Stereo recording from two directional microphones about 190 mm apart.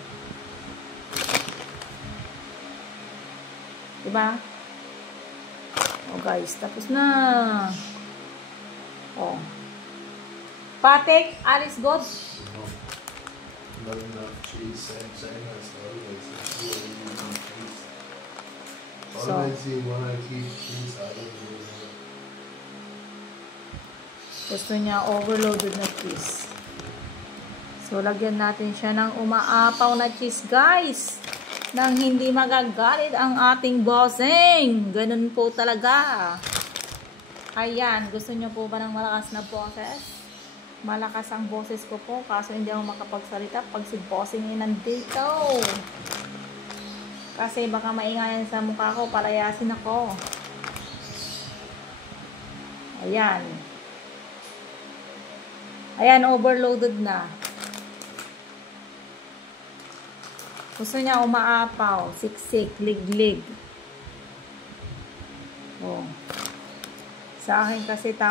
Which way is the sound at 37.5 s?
15° right (ahead or behind).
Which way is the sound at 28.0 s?
15° right (ahead or behind).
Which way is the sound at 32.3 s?
15° right (ahead or behind).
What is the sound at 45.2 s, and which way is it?
Speech, 15° right (ahead or behind).